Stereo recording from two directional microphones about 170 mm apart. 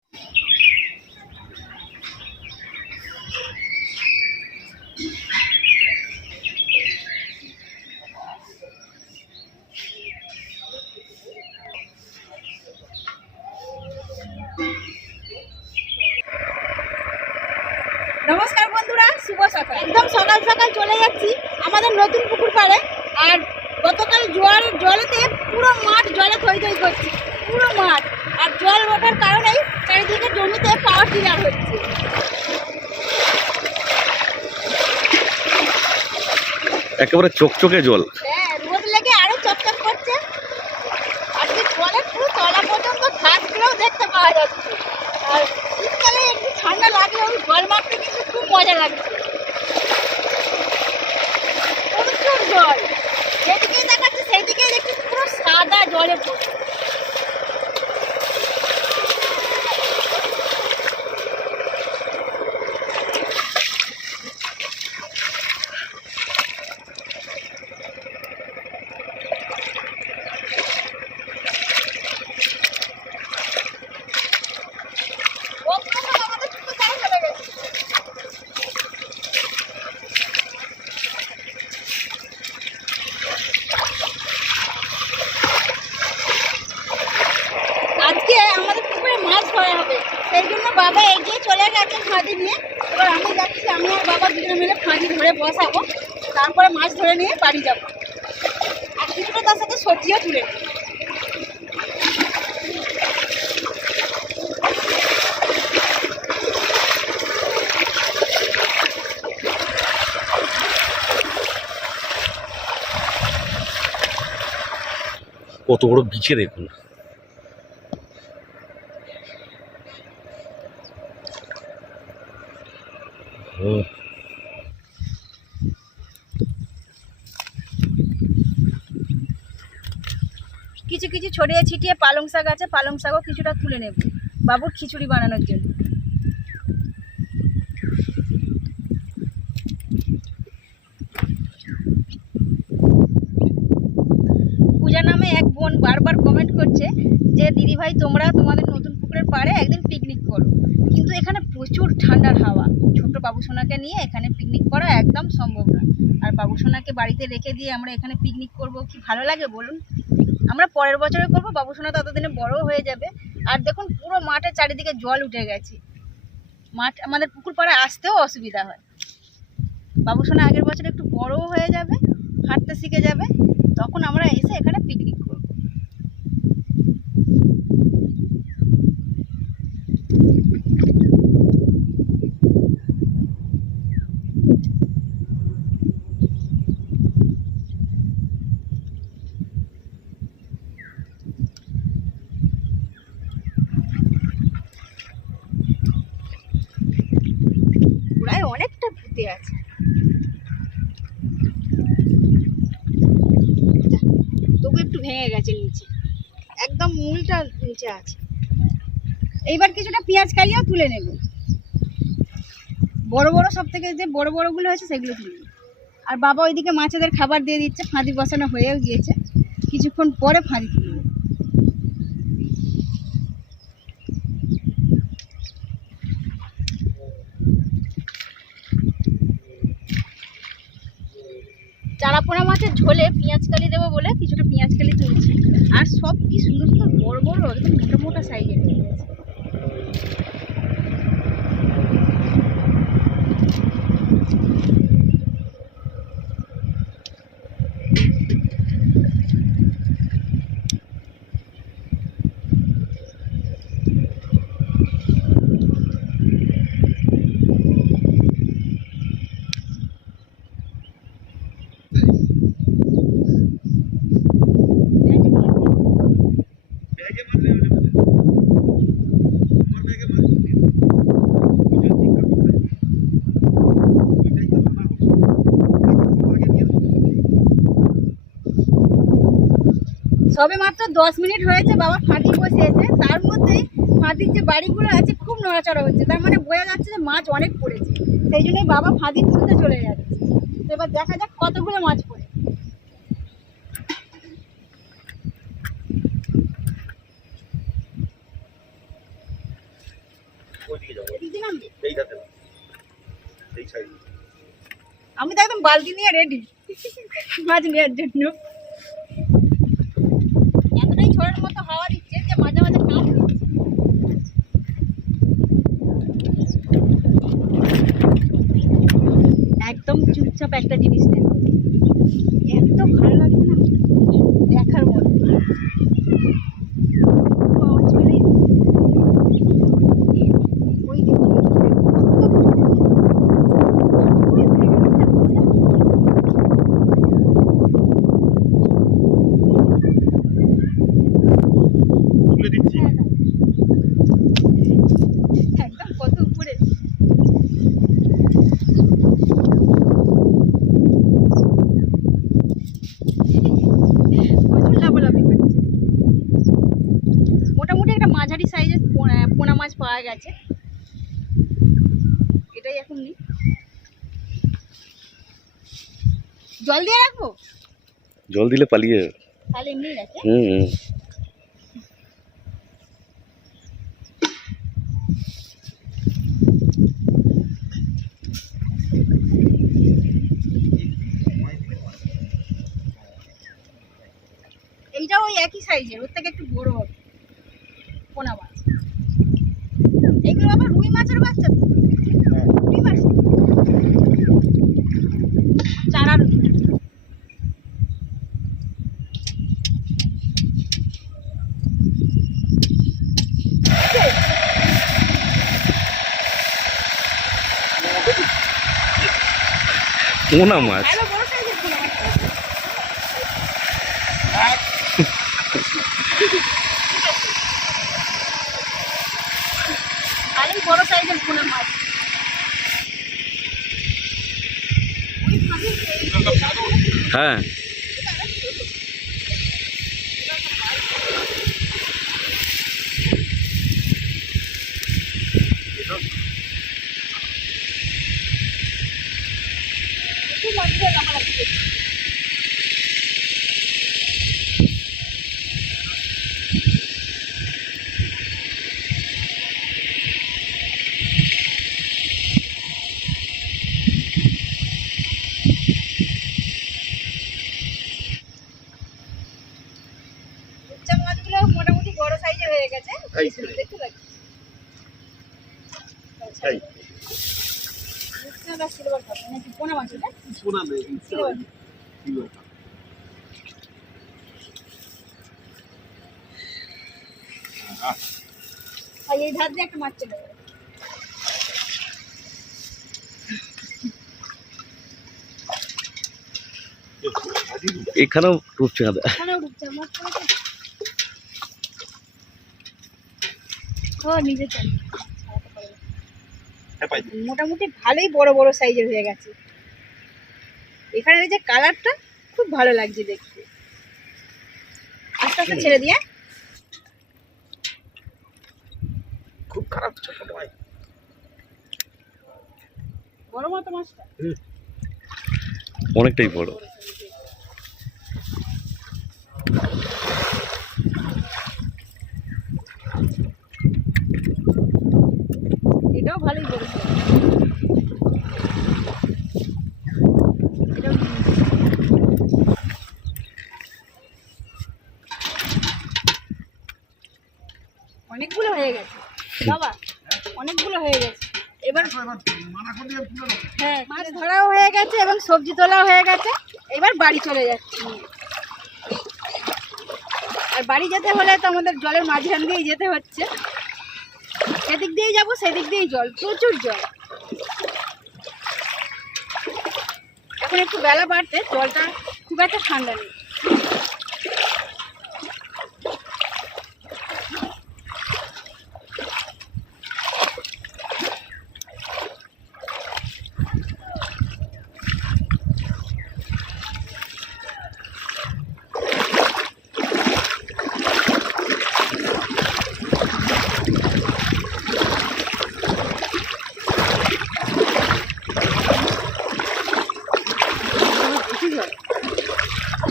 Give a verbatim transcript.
নমস্কার বন্ধুরা, শুভ সকাল। একদম সকাল সকাল চলে যাচ্ছি আমাদের নতুন পুকুর পাড়ে। আর গতকাল জোয়ারের জলেতে পুরো মাঠ জলে থই থই করছে, পুরো মাঠ। আর জল ওঠার কারণেই চারিদিকে জমিতে পাওয়ার টিলার হচ্ছে। একেবারে চকচকে জল, হ্যাঁ, রোদ লেগে আরো চকচক করছে। আজকে জলের পুরো তলা পর্যন্ত ঘাসগুলোও দেখতে পাওয়া যাচ্ছে। আর শীতকালে একটু ঠান্ডা লাগলেও জল মারতে কিন্তু খুব মজা লাগছে। প্রচুর জল, যেদিকেই দেখাচ্ছে সেই দিকেই দেখছি পুরো সাদা জলে পড়ছে। সেই জন্য বাবা এগিয়ে চলে গেছে ফাঁদি নিয়ে। এবার আমি যাচ্ছি, আমি আর বাবা দুজনে মিলে ফাঁদি ধরে বসাবো, তারপরে মাছ ধরে নিয়ে বাড়ি যাবো। আর কিছুটা তার সাথে সবজিও তুলে নেব। কত বড় বিছে দেখুন। কিছু কিছু ছড়িয়ে ছিটিয়ে পালং শাক আছে, পালং শাকও কিছুটা তুলে নেব বাবুর খিচুড়ি বানানোর জন্য। পূজা নামে এক বোন বারবার কমেন্ট করছে যে দিদিভাই তোমরা তোমাদের নতুন পুকুরের পাড়ে একদিন পিকনিক করো, কিন্তু এখানে প্রচুর ঠান্ডার হাওয়া। ছোট্ট বাবুসোনাকে নিয়ে এখানে পিকনিক করা একদম সম্ভব না। আর বাবুসোনাকে বাড়িতে রেখে দিয়ে আমরা এখানে পিকনিক করব, কি ভালো লাগে বলুন? আমরা পরের বছরে করবো, বাবুসোনা ততদিনে বড়ও হয়ে যাবে। আর দেখুন পুরো মাঠে চারিদিকে জল উঠে গেছে। মাঠ আমাদের পুকুর পাড়ে আসতেও অসুবিধা হয়। বাবু সোনা আগের বছর একটু বড়ও হয়ে যাবে, হাঁটতে শিখে যাবে, তখন আমরা এসে এখানে পিকনিক করব। প্রায় অনেকটা ভূতে আছে। তবু একটু ভেঙে গেছে নিচে, একদম মূলটা নিচে আছে। এইবার কিছুটা পেঁয়াজ কালিয়াও তুলে নেব, বড় বড় সব থেকে যে বড় বড়গুলো হয়েছে সেগুলো তুলে। আর বাবা ওইদিকে মাছেদের খাবার দিয়ে দিচ্ছে, ফাঁদি বসানো হয়েও গিয়েছে, কিছুক্ষণ পরে ফাঁদি তুলে। চারাপোনা মাছের ঝোলে পেঁয়াজ কালি দেবো বলে কিছুটা পেঁয়াজ কালি তুলছি। আর সব কি সুন্দর সুন্দর বড় বড় একদম মোটা মোটা সাইজের হয়ে গেছে। সবে মাত্র দশ মিনিট হয়েছে বাবা ফাঁদি বসিয়েছে, তার মধ্যে ফাঁদির যে বাড়িগুলো আছে খুব নড়াচড়া হচ্ছে, তার মানে বোঝা যাচ্ছে যে মাছ অনেক পড়েছে। সেই জন্যই বাবা ফাঁদি তুলতে চলে যাচ্ছে। এবার দেখা যাক কতগুলো মাছ পড়ে। আমি তো একদম বালতি নিয়ে রেডি মাছ নেওয়ার জন্য। এতটাই ঝড়ের মতো হাওয়া দিচ্ছে যে মাঝে মাঝে কাপ দিচ্ছে। একদম চুপচাপ একটা জিনিস দেখো, এত ভালো লাগছে না দেখার মতো। মোটামুটি একটা মাঝারি সাইজের পোনা মাছ পাওয়া গেছে, এটাই এখন নেই। জল দিয়ে রাখবো, জল দিলে পালিয়ে তাহলে এমনি রাখে। হুম এইটা ওই একই সাইজের, ওর থেকে একটু বড় হবে পোনা মাছ। এগুলো আবার রুই মাছের বাচ্চা, রুই মাছ চারা রুই। পোনা মাছ বড় সাইজের পোনা মাছ। হ্যাঁ মোটামুটি বড় সাইজের হয়ে গেছে। পোনা মাছ এই ধার দিয়ে একটা মাছ চলে যাবে। এখানেও ডুবছে, এখানেও ডুবছে মাছ। মোটামুটি ভালোই বড় বড় সাইজের হয়ে গেছে। এখানে যে কালারটা খুব ভালো লাগছে দেখতে। আস্তে আস্তে ছেড়ে দিয়ে খুব খারাপ ছোট ভাই, বড় মতো মাছটা অনেকটাই বড়। এটাও ভালোই বড়, অনেকগুলো হয়ে গেছে বাবা, অনেকগুলো হয়ে গেছে। এবার হ্যাঁ মাছ ধরাও হয়ে গেছে এবং সবজি তোলাও হয়ে গেছে। এবার বাড়ি চলে যাচ্ছি। আর বাড়ি যেতে হলে তো আমাদের জলের মাঝখান দিয়েই যেতে হচ্ছে। সেদিক দিয়েই যাবো, সেদিক দিয়েই জল, প্রচুর জল। এখন একটু বেলা বাড়তে জলটা খুব একটা ঠান্ডা নেই।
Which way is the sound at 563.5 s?
30° right (ahead or behind).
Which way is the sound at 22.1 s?
15° left (ahead or behind).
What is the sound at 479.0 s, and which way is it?
A child's voice, 20° left (ahead or behind).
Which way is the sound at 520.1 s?
10° left (ahead or behind).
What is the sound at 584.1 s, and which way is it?
Boat, 5° left (ahead or behind).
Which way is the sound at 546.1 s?
20° right (ahead or behind).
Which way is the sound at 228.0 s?
55° left (ahead or behind).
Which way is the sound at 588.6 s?
5° left (ahead or behind).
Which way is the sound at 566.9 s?
5° left (ahead or behind).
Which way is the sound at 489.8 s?
Centre (ahead or behind).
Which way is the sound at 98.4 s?
Centre (ahead or behind).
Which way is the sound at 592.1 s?
20° left (ahead or behind).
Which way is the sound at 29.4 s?
Centre (ahead or behind).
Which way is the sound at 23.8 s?
5° right (ahead or behind).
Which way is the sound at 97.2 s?
10° right (ahead or behind).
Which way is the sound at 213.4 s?
15° right (ahead or behind).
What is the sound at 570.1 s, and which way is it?
Drip, 30° right (ahead or behind).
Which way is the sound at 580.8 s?
Centre (ahead or behind).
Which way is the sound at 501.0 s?
Centre (ahead or behind).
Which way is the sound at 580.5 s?
20° left (ahead or behind).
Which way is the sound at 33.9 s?
5° left (ahead or behind).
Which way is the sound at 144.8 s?
Centre (ahead or behind).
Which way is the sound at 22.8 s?
20° left (ahead or behind).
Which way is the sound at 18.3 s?
10° right (ahead or behind).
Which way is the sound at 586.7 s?
15° left (ahead or behind).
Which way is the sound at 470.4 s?
5° right (ahead or behind).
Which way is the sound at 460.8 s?
10° left (ahead or behind).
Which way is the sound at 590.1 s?
15° left (ahead or behind).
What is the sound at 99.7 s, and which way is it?
Speech, 10° right (ahead or behind).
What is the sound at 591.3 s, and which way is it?
Splash, 5° left (ahead or behind).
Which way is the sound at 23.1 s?
5° right (ahead or behind).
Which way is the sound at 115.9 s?
5° right (ahead or behind).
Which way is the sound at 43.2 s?
5° right (ahead or behind).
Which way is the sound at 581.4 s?
15° left (ahead or behind).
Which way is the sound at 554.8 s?
Centre (ahead or behind).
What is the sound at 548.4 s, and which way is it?
Drip, centre (ahead or behind).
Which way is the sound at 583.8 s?
20° left (ahead or behind).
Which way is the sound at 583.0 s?
15° left (ahead or behind).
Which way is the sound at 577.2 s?
10° right (ahead or behind).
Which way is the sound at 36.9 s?
5° right (ahead or behind).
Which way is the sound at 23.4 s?
20° left (ahead or behind).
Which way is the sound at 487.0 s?
5° right (ahead or behind).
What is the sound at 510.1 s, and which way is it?
Speech, 5° right (ahead or behind).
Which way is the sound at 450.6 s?
60° right (ahead or behind).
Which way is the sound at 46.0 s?
10° left (ahead or behind).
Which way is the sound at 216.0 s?
15° right (ahead or behind).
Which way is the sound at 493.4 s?
10° right (ahead or behind).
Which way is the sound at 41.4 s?
15° left (ahead or behind).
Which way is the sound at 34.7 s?
Centre (ahead or behind).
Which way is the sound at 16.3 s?
20° right (ahead or behind).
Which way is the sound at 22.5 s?
5° right (ahead or behind).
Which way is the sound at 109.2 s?
10° left (ahead or behind).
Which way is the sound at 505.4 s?
Centre (ahead or behind).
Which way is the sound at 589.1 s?
20° left (ahead or behind).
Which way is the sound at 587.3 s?
20° left (ahead or behind).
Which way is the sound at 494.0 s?
40° left (ahead or behind).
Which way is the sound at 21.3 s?
15° left (ahead or behind).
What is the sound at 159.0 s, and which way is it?
Speech, 10° right (ahead or behind).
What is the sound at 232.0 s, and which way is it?
Speech, centre (ahead or behind).